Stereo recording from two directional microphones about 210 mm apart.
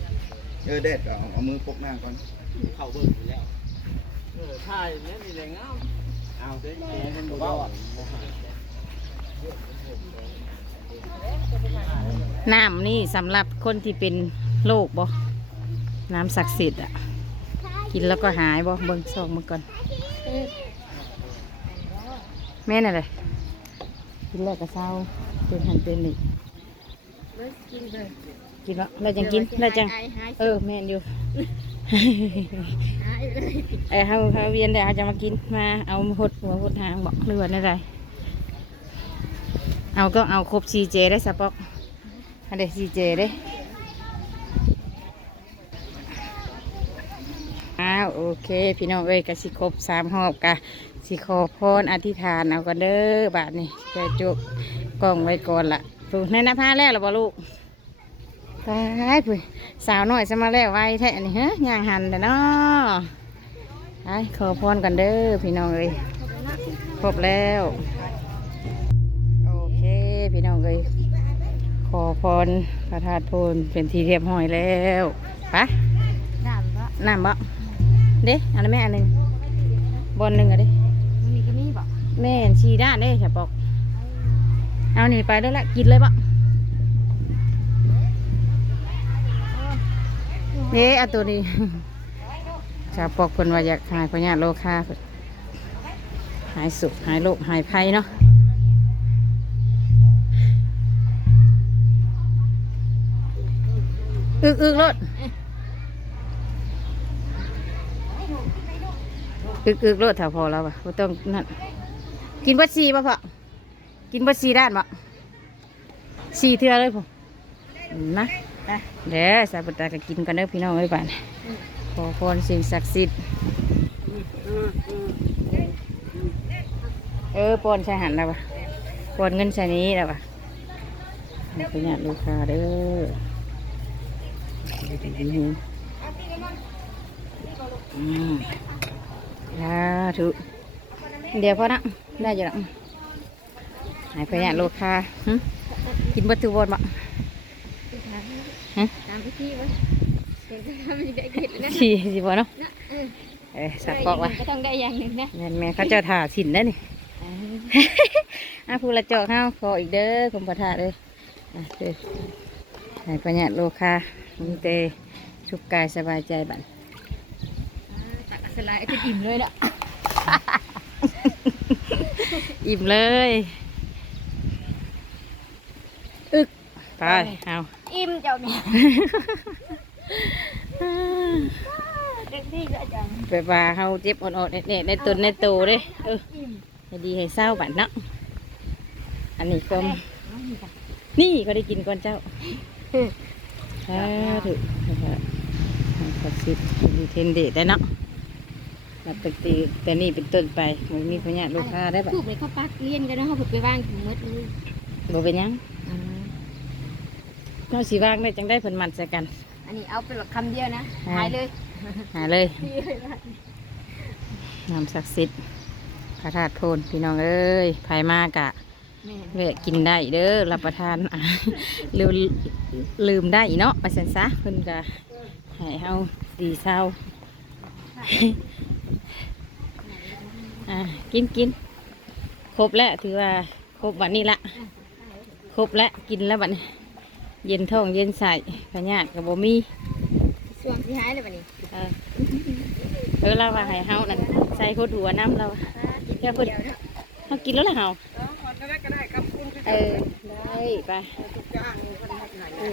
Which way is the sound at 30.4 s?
35° left (ahead or behind).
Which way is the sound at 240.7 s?
45° left (ahead or behind).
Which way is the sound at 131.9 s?
20° left (ahead or behind).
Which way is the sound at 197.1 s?
35° left (ahead or behind).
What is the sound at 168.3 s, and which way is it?
Sheep, 45° right (ahead or behind).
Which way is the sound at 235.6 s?
30° left (ahead or behind).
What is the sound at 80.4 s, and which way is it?
Speech, 20° left (ahead or behind).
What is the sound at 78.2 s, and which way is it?
Speech, 20° left (ahead or behind).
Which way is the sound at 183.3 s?
15° left (ahead or behind).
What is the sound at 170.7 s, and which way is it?
Duck, 15° left (ahead or behind).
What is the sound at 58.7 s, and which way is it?
Speech, 15° left (ahead or behind).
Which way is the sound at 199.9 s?
35° left (ahead or behind).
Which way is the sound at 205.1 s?
40° left (ahead or behind).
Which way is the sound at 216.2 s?
15° left (ahead or behind).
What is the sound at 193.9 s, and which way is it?
Speech, 30° left (ahead or behind).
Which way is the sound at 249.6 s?
35° left (ahead or behind).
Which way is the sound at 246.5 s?
55° left (ahead or behind).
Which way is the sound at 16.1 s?
30° left (ahead or behind).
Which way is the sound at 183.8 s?
20° left (ahead or behind).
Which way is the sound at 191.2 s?
35° left (ahead or behind).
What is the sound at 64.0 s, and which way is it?
Speech, 20° left (ahead or behind).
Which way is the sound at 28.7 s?
35° left (ahead or behind).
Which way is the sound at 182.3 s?
35° left (ahead or behind).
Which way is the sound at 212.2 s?
20° left (ahead or behind).